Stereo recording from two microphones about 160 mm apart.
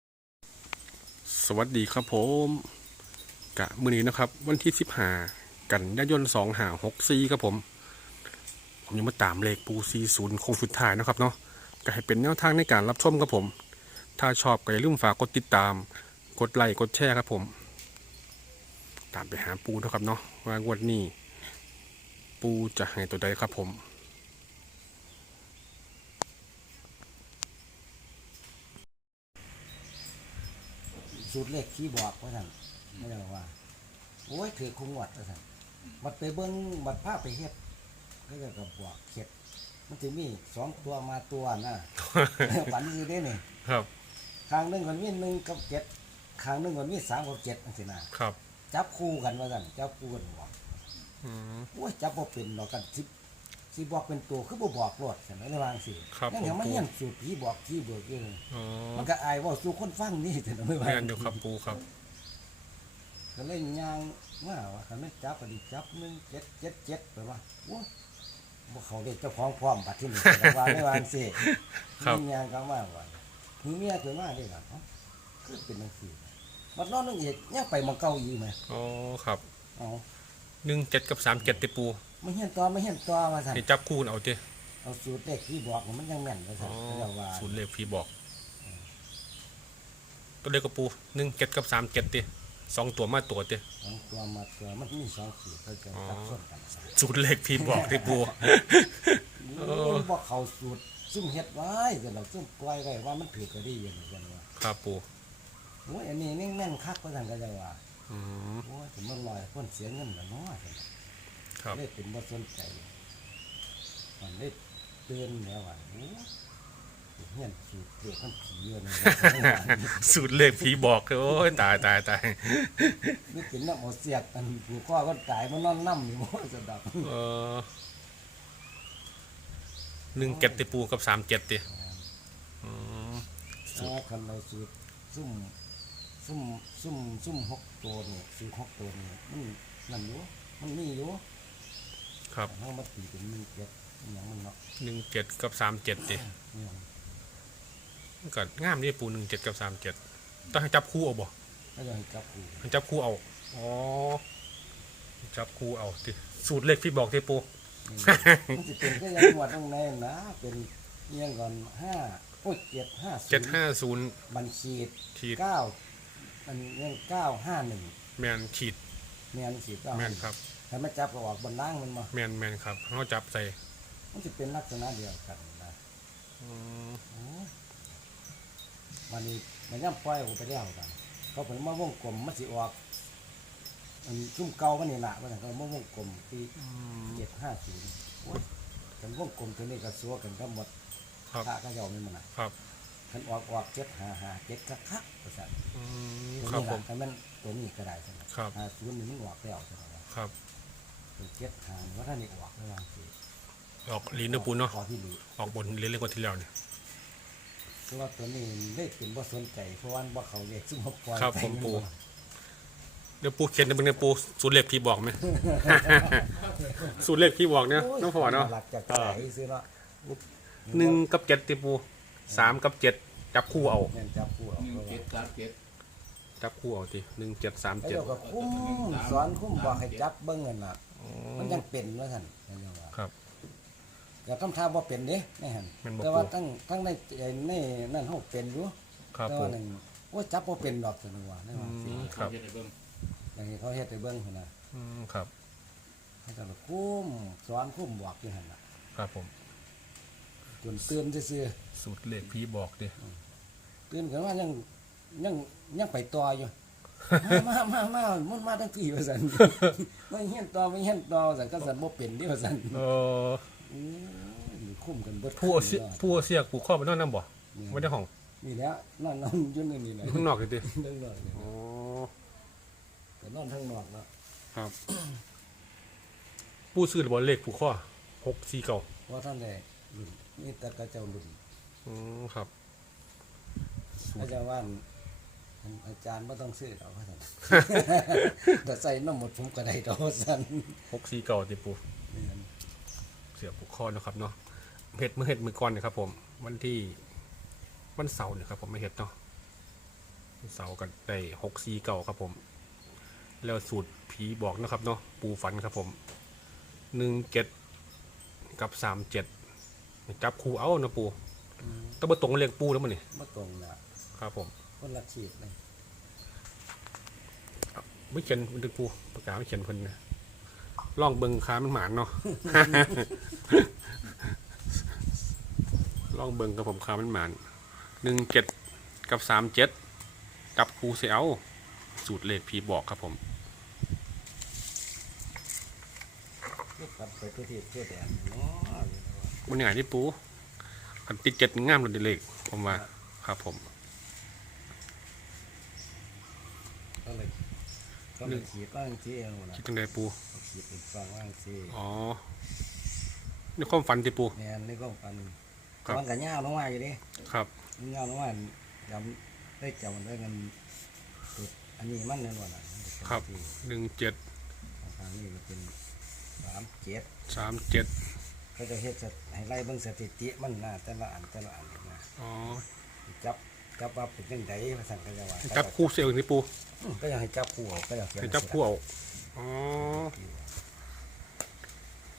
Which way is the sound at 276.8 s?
Centre (ahead or behind).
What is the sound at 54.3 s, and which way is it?
Speech, 15° right (ahead or behind).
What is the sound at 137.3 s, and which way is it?
Speech, 5° right (ahead or behind).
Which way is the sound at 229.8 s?
20° right (ahead or behind).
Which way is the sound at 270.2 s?
15° left (ahead or behind).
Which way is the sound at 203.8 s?
Centre (ahead or behind).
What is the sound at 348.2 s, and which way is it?
Speech, centre (ahead or behind).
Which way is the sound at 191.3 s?
5° right (ahead or behind).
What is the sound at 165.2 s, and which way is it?
Speech, 10° right (ahead or behind).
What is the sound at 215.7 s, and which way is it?
Speech, 10° right (ahead or behind).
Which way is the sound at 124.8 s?
20° right (ahead or behind).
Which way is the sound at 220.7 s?
15° left (ahead or behind).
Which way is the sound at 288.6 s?
20° right (ahead or behind).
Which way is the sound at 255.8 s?
25° right (ahead or behind).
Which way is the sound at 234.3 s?
25° right (ahead or behind).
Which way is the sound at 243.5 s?
20° right (ahead or behind).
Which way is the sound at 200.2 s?
5° right (ahead or behind).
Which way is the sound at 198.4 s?
5° right (ahead or behind).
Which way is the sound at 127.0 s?
5° right (ahead or behind).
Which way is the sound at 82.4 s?
15° right (ahead or behind).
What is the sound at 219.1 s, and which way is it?
Speech, 20° right (ahead or behind).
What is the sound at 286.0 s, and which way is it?
Speech, 20° right (ahead or behind).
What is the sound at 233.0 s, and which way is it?
Speech, 10° left (ahead or behind).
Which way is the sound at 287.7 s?
20° right (ahead or behind).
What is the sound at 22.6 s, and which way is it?
Speech, 15° left (ahead or behind).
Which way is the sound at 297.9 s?
10° left (ahead or behind).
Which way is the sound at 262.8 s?
15° left (ahead or behind).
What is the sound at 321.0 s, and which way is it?
Speech, 15° right (ahead or behind).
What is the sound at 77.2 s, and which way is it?
Speech, 15° right (ahead or behind).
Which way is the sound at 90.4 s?
Centre (ahead or behind).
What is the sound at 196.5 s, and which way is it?
Speech, 10° right (ahead or behind).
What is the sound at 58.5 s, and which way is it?
Speech, 10° right (ahead or behind).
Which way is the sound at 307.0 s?
5° left (ahead or behind).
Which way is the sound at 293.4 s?
15° left (ahead or behind).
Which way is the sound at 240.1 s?
20° right (ahead or behind).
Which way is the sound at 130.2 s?
5° right (ahead or behind).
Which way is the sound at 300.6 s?
5° left (ahead or behind).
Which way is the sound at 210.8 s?
5° right (ahead or behind).